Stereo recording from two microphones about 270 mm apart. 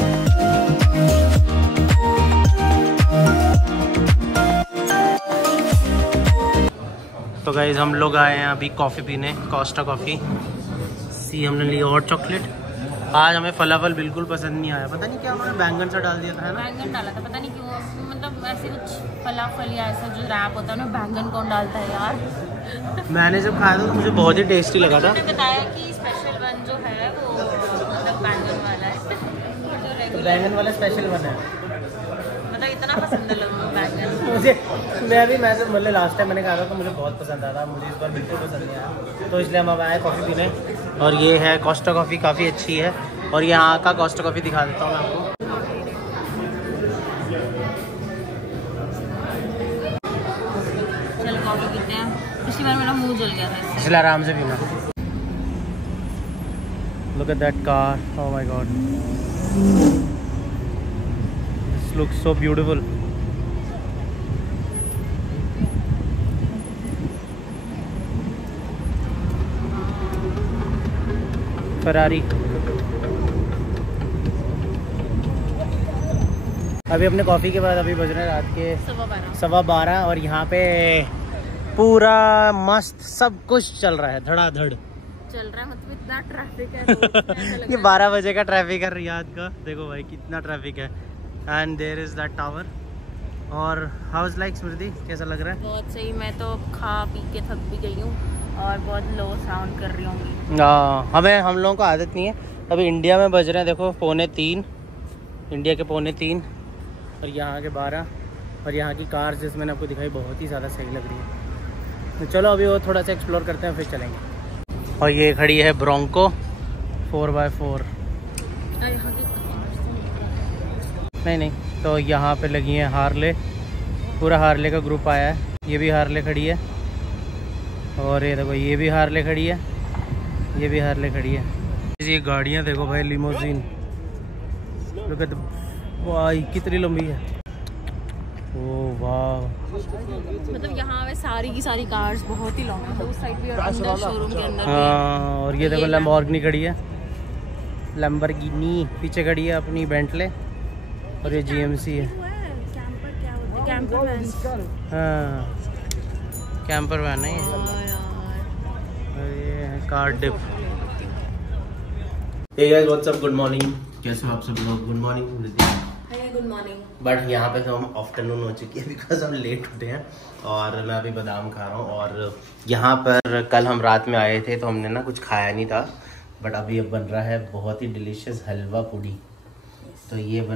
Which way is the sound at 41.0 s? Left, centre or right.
Centre.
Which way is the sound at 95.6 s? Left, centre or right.
Centre.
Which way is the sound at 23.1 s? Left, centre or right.
Centre.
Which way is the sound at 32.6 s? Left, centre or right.
Right.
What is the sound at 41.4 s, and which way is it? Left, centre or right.
Speech, centre.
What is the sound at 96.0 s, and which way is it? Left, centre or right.
Speech, centre.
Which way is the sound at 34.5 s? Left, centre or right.
Centre.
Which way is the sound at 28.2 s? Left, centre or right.
Right.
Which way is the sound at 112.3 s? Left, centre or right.
Centre.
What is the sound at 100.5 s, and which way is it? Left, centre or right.
Speech, centre.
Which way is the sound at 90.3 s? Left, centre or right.
Centre.